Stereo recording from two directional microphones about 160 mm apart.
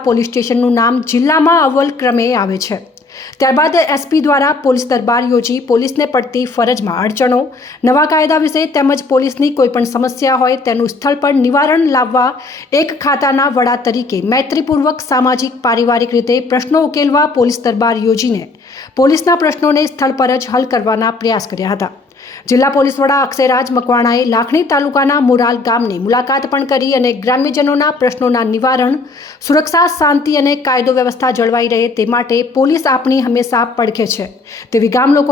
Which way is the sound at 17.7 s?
20° left (ahead or behind).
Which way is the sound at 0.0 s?
20° left (ahead or behind).